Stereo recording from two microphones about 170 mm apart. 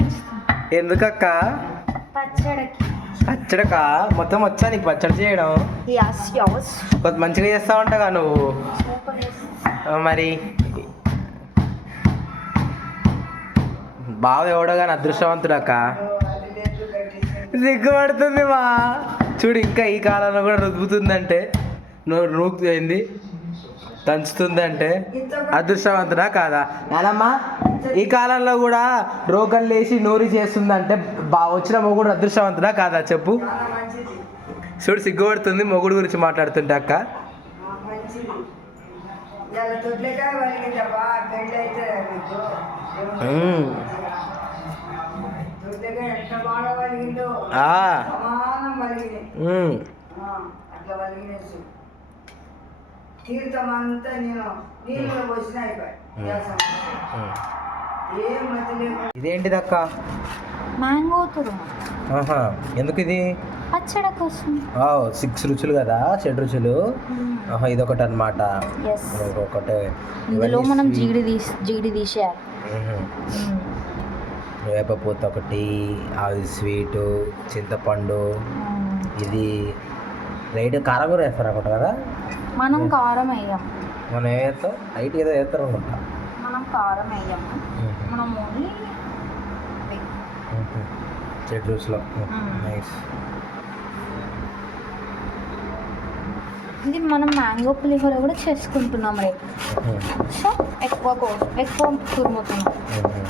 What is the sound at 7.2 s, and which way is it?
A man's voice, 15° right (ahead or behind).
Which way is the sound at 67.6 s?
Centre (ahead or behind).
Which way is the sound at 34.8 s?
15° right (ahead or behind).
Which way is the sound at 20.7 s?
15° right (ahead or behind).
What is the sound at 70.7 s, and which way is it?
Speech, centre (ahead or behind).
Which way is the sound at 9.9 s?
5° right (ahead or behind).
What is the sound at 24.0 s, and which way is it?
A man's voice, 15° right (ahead or behind).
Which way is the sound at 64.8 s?
Centre (ahead or behind).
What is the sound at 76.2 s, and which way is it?
Speech, centre (ahead or behind).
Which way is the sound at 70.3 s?
10° left (ahead or behind).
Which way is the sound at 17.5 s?
15° right (ahead or behind).